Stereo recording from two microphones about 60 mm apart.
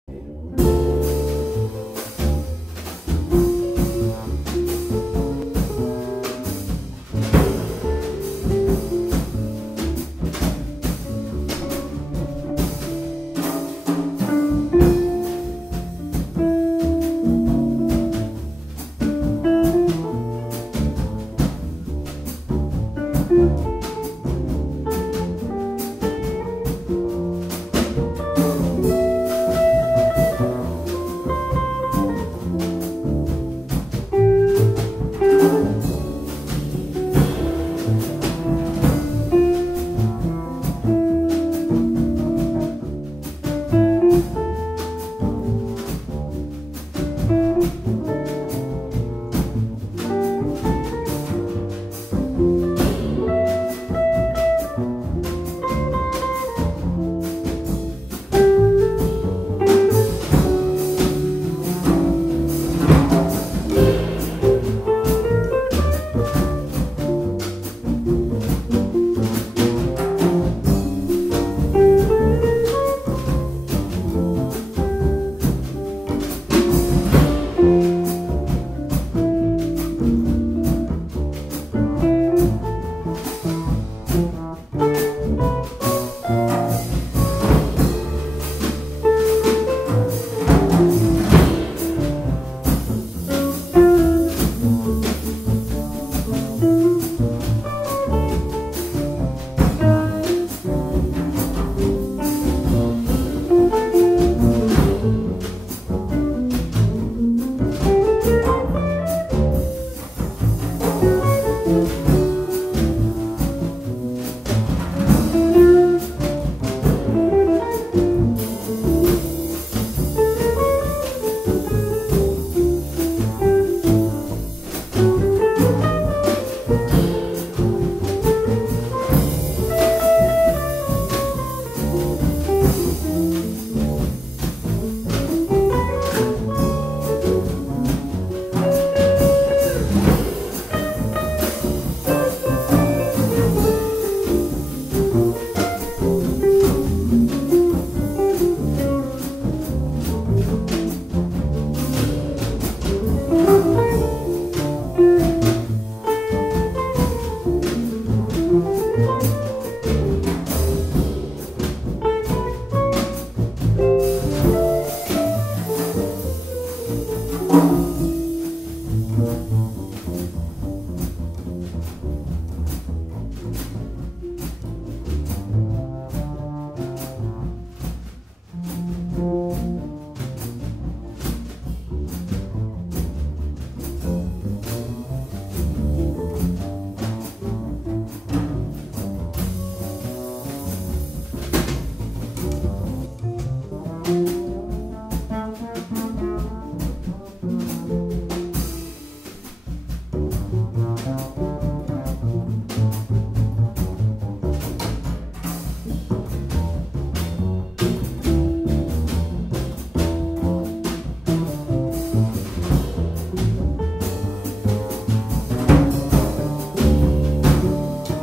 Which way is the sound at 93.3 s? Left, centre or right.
Centre.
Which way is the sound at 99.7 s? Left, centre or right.
Centre.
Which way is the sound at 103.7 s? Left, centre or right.
Centre.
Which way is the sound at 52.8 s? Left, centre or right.
Centre.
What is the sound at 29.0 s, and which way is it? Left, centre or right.
Music, centre.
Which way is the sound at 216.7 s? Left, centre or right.
Centre.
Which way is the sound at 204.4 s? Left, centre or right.
Centre.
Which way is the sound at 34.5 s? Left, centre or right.
Centre.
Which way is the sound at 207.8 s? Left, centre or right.
Centre.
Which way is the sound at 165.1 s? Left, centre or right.
Centre.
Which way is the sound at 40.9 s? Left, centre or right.
Centre.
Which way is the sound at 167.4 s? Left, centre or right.
Centre.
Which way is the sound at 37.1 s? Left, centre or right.
Centre.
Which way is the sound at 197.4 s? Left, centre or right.
Right.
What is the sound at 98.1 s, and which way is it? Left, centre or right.
Music, centre.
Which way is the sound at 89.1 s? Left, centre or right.
Centre.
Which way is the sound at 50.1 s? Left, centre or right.
Centre.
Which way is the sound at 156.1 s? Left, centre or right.
Centre.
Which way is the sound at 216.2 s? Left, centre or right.
Centre.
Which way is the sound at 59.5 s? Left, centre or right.
Centre.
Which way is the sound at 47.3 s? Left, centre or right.
Centre.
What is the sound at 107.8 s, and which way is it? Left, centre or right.
Music, centre.